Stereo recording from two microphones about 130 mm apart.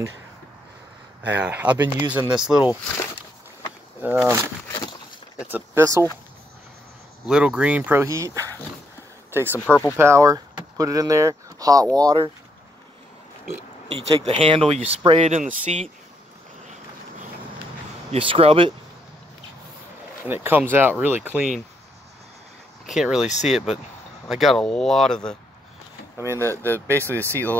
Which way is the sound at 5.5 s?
20° right (ahead or behind).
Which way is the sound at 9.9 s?
20° right (ahead or behind).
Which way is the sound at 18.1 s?
45° right (ahead or behind).